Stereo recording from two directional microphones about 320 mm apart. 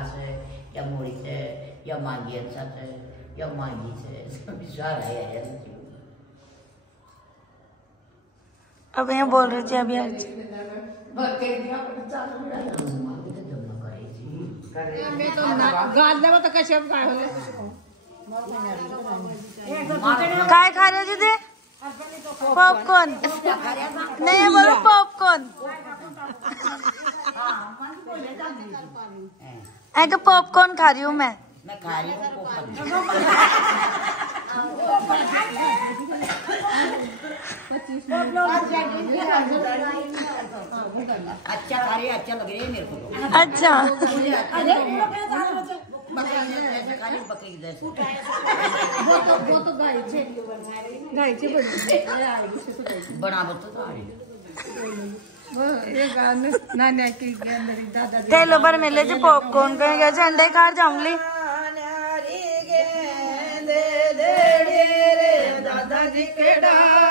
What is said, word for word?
要mooi se,要慢点啥子，要慢一些，啥来呀？अब यहाँ बोल रहे थे अभी आज काय खा रहे थे दे पॉपकॉर्न नहीं बोलो पॉपकॉर्न ऐसे पॉपकॉर्न खा रही हूँ मैं मैं खा रही हूँ अच्छा खा रही अच्छा लग रही है मेरे को अच्छा ऐसे खा रही बकरी जैसे वो तो वो तो गाय छे गाय छे बना बतो तो आ रही वो ये गाने नानी के अंदर दादा तेलो पर मिले जो पॉपकॉर्न कहेंगे झंडे खार जाऊंगी दादाजी के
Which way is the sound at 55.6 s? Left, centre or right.
Right.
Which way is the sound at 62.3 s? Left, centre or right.
Centre.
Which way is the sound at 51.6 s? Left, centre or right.
Centre.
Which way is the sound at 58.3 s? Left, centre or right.
Centre.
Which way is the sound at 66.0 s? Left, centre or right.
Right.